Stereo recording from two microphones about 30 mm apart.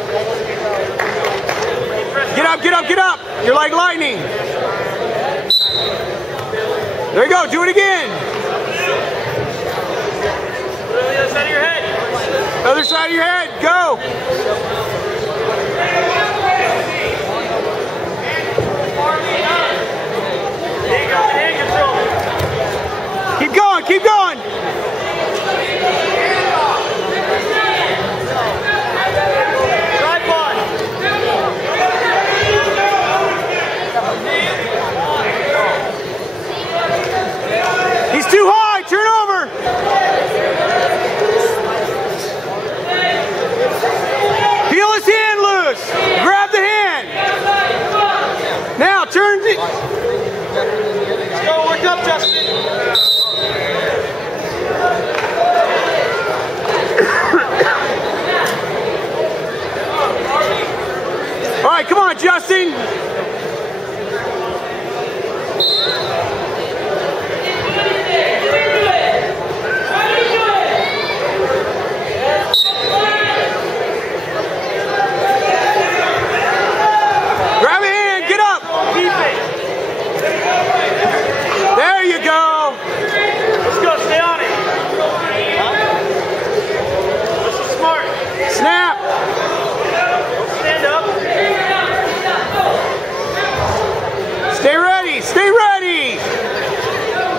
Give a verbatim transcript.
Get up, get up, get up. You're like lightning. There you go, do it again. Other side of your head. Other side of your head, go. Keep going, keep going. He's too high, turn over. Feel his hand loose. Grab the hand. Now turn it. Let's go, work up, Justin. All right, come on, Justin. Grab a hand, get up. There you go. Let's go, stay on it. This is smart. Snap. Stand up. Stay ready, stay ready.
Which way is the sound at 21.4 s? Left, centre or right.
Left.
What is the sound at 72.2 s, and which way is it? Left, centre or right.
Basketball bounce, centre.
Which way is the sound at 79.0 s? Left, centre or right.
Left.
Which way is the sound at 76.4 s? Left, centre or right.
Centre.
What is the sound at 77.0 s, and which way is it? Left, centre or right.
Run, centre.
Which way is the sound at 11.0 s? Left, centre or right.
Left.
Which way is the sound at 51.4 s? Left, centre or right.
Left.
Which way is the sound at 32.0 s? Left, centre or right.
Right.